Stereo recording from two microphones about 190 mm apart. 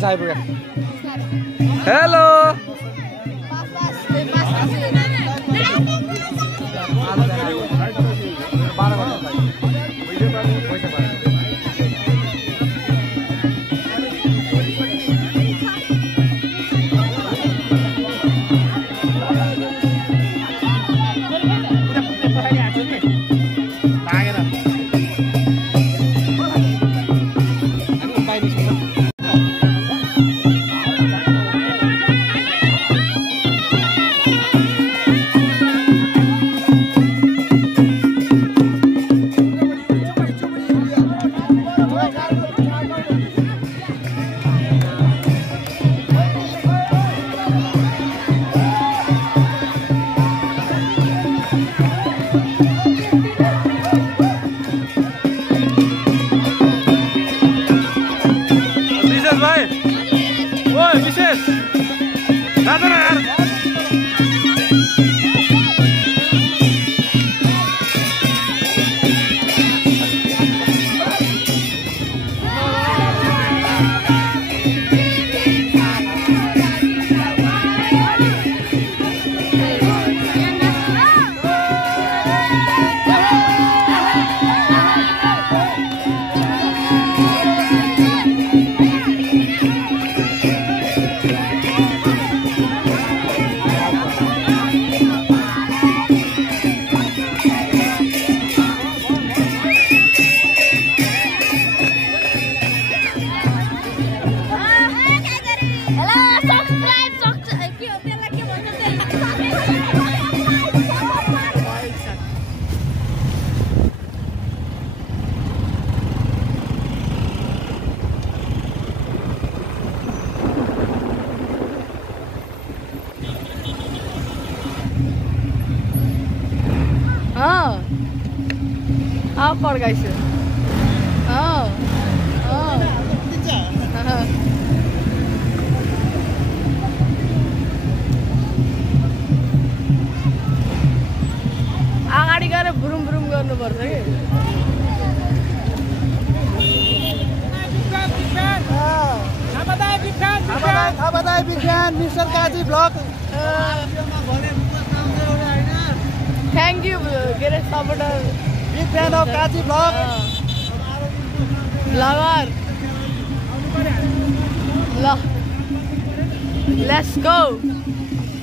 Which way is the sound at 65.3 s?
30° left (ahead or behind).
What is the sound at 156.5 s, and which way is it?
Speech, 5° left (ahead or behind).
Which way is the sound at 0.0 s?
30° right (ahead or behind).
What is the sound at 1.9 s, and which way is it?
Speech, 10° right (ahead or behind).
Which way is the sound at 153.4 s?
Centre (ahead or behind).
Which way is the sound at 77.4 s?
55° right (ahead or behind).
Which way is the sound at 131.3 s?
5° right (ahead or behind).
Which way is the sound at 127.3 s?
5° right (ahead or behind).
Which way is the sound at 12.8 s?
50° right (ahead or behind).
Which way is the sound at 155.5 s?
60° left (ahead or behind).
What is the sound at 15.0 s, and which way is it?
Music, 45° right (ahead or behind).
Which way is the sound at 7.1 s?
25° right (ahead or behind).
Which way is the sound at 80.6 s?
65° right (ahead or behind).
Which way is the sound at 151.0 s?
15° left (ahead or behind).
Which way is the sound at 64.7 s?
20° left (ahead or behind).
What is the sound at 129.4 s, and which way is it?
Speech, 5° right (ahead or behind).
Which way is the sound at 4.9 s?
60° right (ahead or behind).